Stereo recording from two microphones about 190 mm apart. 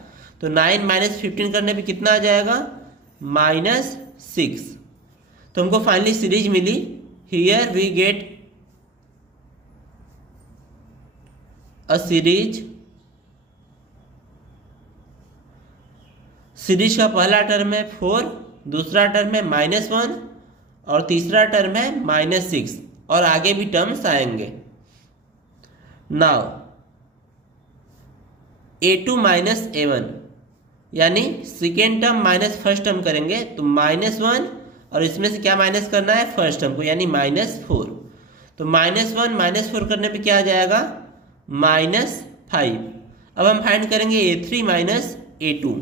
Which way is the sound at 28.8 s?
50° right (ahead or behind).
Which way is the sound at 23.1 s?
45° right (ahead or behind).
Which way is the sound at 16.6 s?
50° right (ahead or behind).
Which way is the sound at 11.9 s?
50° right (ahead or behind).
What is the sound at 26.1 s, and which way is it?
Speech, 50° right (ahead or behind).